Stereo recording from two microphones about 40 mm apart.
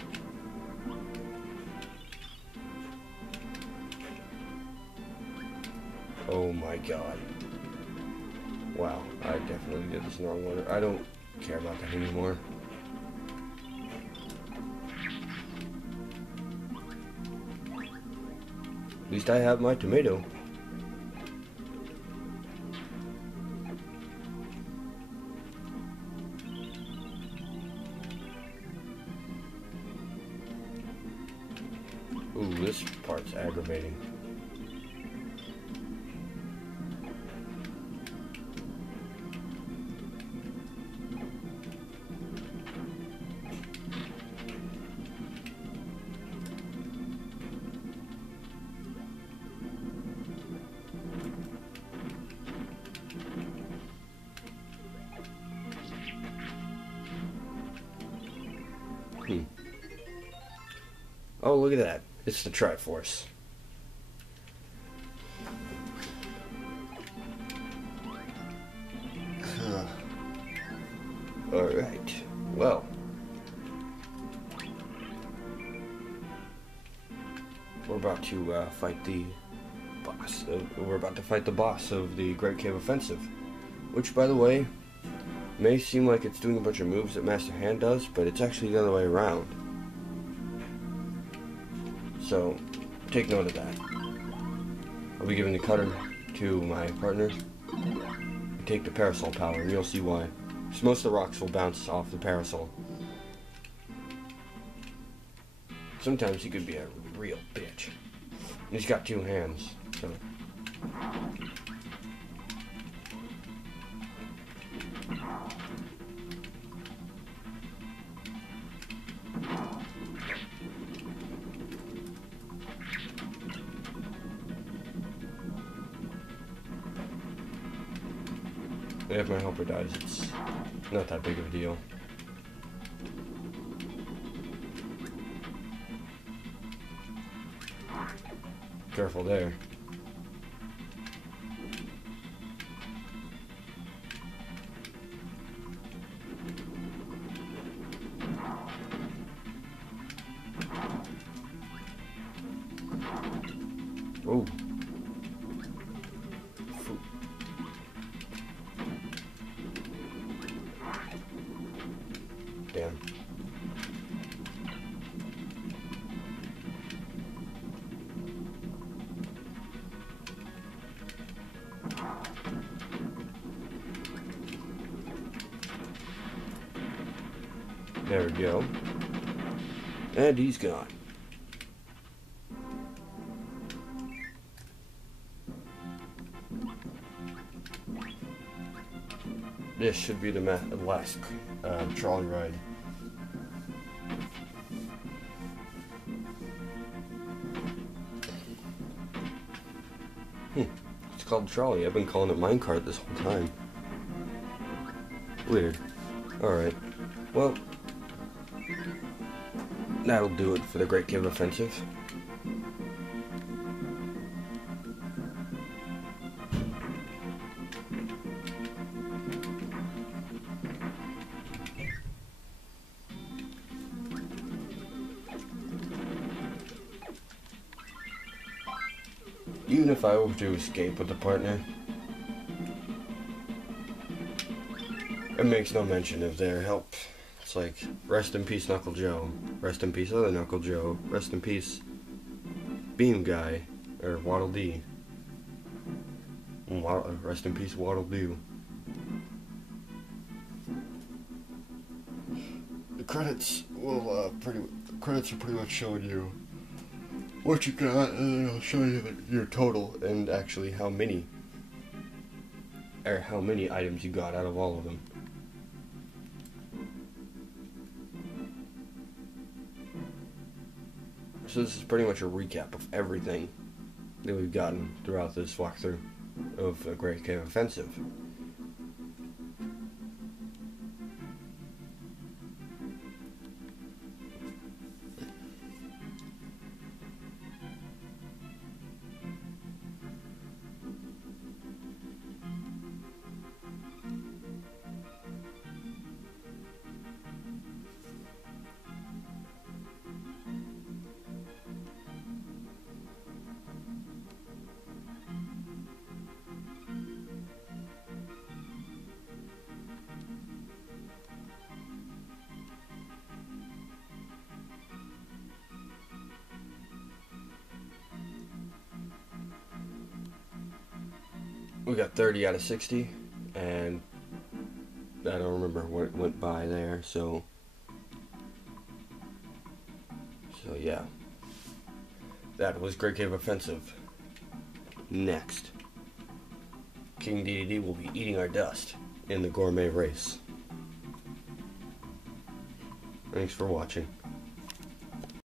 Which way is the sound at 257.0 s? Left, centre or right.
Centre.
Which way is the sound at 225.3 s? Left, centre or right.
Centre.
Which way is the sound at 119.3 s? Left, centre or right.
Centre.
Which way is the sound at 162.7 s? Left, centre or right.
Centre.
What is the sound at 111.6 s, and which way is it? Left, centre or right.
Music, centre.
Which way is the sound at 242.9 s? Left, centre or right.
Centre.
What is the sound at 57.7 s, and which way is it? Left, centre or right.
Music, centre.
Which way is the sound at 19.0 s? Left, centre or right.
Centre.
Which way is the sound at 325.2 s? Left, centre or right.
Centre.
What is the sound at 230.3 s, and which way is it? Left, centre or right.
Speech, centre.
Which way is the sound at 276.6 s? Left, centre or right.
Centre.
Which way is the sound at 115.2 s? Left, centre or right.
Centre.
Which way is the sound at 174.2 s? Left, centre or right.
Centre.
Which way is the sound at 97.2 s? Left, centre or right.
Centre.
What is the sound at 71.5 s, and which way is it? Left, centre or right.
Speech, centre.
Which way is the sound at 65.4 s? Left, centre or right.
Centre.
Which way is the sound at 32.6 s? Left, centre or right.
Centre.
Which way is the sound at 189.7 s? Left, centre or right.
Centre.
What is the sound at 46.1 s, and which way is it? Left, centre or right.
Music, centre.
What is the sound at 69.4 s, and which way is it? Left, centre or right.
Music, centre.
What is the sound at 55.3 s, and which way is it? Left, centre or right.
Music, centre.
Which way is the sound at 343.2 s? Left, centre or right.
Centre.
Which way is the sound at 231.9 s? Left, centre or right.
Centre.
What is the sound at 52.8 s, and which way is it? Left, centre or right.
Music, centre.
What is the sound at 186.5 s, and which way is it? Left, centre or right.
Music, right.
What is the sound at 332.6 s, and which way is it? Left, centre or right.
Speech, centre.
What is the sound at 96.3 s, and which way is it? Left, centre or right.
Speech, centre.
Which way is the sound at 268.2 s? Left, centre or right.
Centre.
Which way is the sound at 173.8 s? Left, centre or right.
Centre.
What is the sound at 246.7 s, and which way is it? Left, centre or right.
Speech, centre.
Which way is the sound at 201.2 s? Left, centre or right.
Centre.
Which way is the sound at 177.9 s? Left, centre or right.
Centre.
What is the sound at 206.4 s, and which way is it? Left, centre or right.
Speech, centre.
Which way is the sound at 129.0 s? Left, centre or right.
Centre.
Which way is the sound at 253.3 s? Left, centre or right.
Centre.